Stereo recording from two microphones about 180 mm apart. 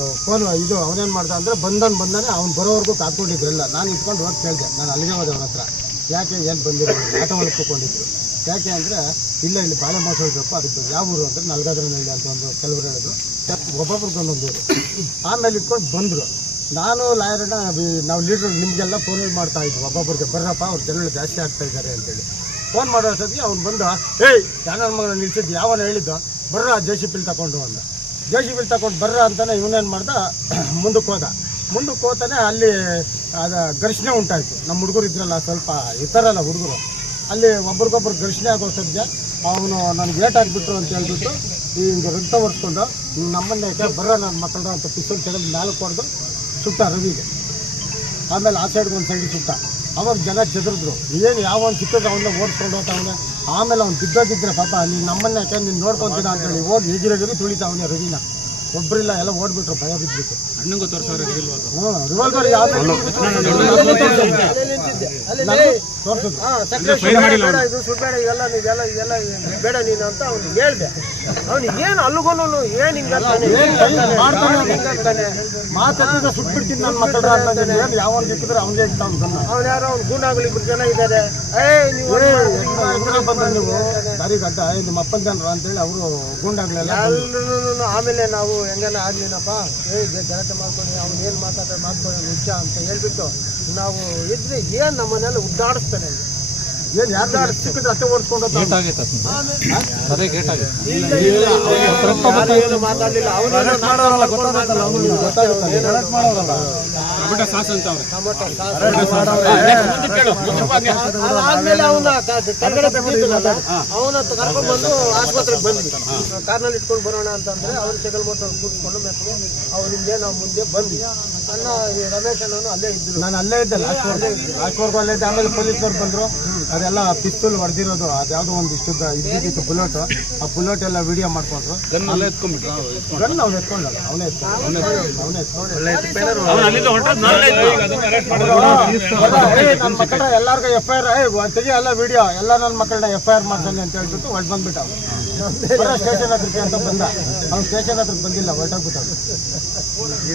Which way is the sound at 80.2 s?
15° right (ahead or behind).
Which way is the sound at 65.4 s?
30° right (ahead or behind).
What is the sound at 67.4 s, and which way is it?
Speech, 25° right (ahead or behind).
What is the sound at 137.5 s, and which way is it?
Speech, 75° right (ahead or behind).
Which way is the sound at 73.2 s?
30° left (ahead or behind).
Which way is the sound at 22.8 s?
Centre (ahead or behind).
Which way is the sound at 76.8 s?
15° left (ahead or behind).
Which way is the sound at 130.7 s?
10° left (ahead or behind).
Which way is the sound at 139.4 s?
20° left (ahead or behind).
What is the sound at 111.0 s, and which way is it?
Speech, 10° right (ahead or behind).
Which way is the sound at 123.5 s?
15° left (ahead or behind).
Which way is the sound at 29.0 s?
5° right (ahead or behind).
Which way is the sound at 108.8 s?
15° left (ahead or behind).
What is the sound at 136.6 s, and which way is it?
Speech, 25° right (ahead or behind).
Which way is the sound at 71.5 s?
15° right (ahead or behind).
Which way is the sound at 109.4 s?
20° right (ahead or behind).